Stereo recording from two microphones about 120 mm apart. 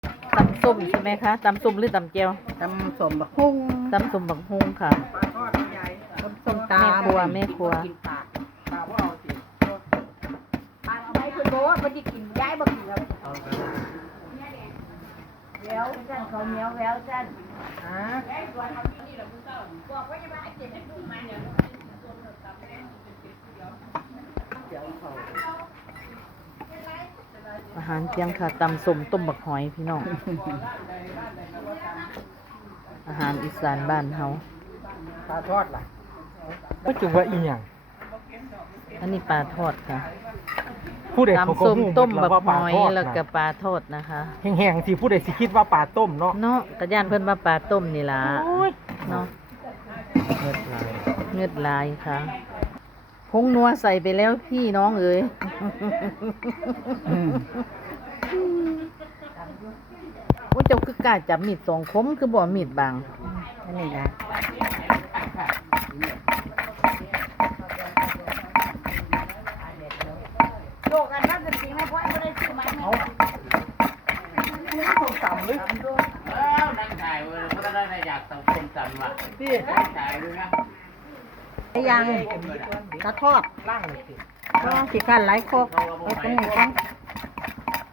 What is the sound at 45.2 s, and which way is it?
Speech, 65° right (ahead or behind).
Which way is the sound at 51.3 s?
5° left (ahead or behind).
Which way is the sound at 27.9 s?
15° left (ahead or behind).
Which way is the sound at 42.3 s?
Centre (ahead or behind).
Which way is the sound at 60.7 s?
25° left (ahead or behind).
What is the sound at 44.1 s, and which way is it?
A woman's voice, 10° left (ahead or behind).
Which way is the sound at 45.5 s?
Centre (ahead or behind).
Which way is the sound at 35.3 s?
35° left (ahead or behind).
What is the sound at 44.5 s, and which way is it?
Speech, 80° right.